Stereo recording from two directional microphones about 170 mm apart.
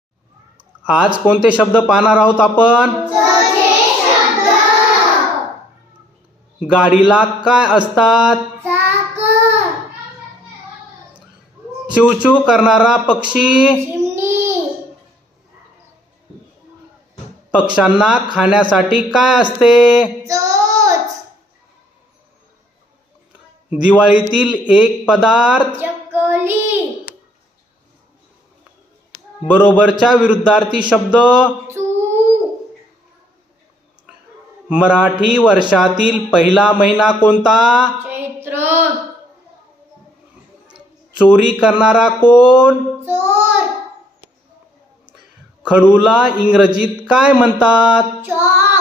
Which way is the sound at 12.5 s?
5° right (ahead or behind).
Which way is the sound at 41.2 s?
5° right (ahead or behind).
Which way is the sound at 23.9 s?
5° right (ahead or behind).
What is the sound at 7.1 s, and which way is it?
Child singing, 5° right (ahead or behind).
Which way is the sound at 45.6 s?
5° right (ahead or behind).